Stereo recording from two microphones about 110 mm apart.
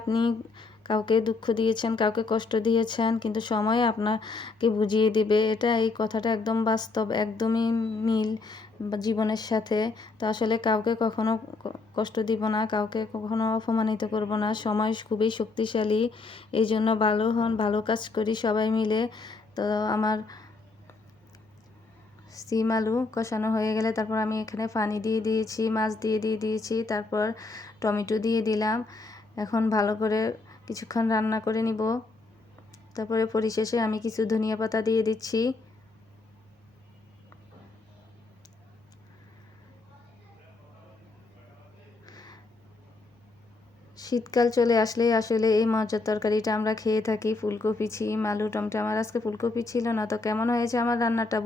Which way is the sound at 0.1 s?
45° left (ahead or behind).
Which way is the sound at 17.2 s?
50° left (ahead or behind).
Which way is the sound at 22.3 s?
30° left (ahead or behind).